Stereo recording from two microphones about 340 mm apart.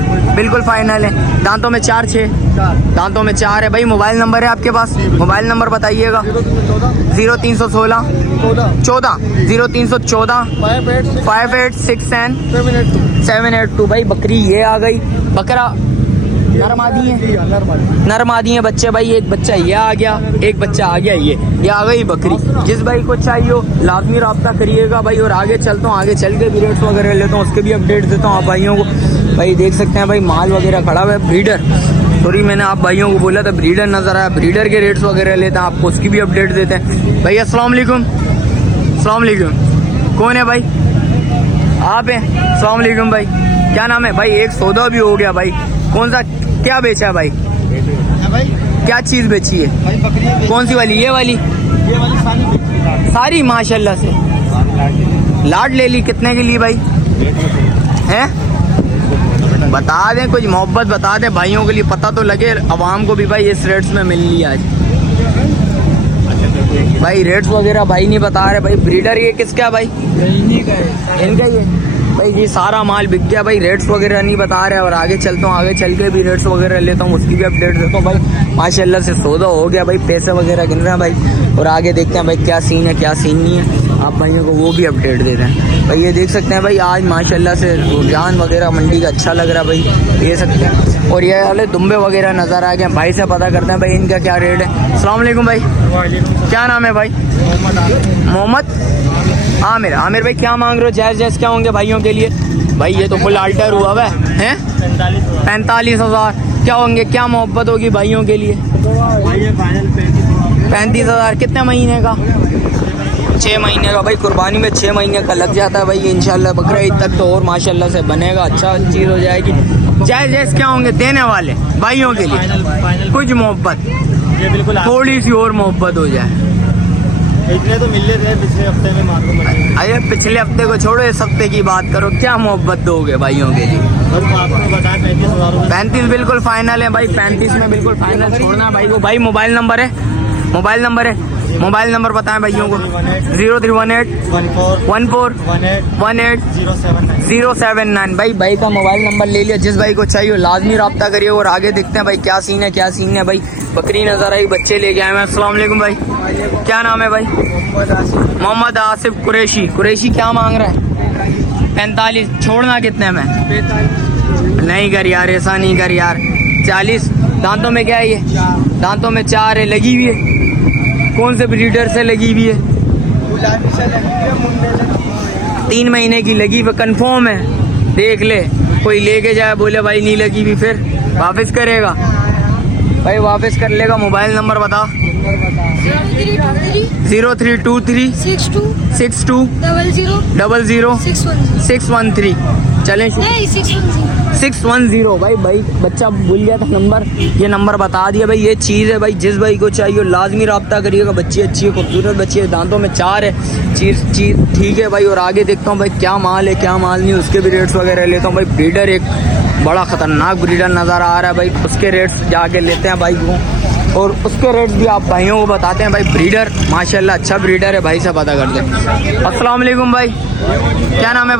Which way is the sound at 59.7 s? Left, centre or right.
Centre.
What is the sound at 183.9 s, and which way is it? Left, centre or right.
A man's voice, centre.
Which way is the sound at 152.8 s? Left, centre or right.
Centre.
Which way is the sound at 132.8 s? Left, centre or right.
Centre.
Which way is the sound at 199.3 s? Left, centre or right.
Centre.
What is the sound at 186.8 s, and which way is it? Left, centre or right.
A man's voice, centre.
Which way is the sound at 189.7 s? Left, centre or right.
Centre.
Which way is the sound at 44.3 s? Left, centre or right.
Centre.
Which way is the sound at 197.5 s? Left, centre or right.
Centre.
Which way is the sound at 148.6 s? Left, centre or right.
Centre.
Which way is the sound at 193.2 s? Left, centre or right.
Centre.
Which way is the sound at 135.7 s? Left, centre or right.
Centre.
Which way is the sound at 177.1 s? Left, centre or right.
Centre.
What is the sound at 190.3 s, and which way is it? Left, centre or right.
A man's voice, centre.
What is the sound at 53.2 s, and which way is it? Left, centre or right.
Speech, centre.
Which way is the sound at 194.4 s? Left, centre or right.
Centre.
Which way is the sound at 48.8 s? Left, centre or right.
Centre.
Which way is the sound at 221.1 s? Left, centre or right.
Centre.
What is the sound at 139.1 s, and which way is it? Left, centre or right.
Speech, centre.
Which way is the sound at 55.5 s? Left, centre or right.
Centre.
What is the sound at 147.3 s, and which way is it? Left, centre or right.
Speech, centre.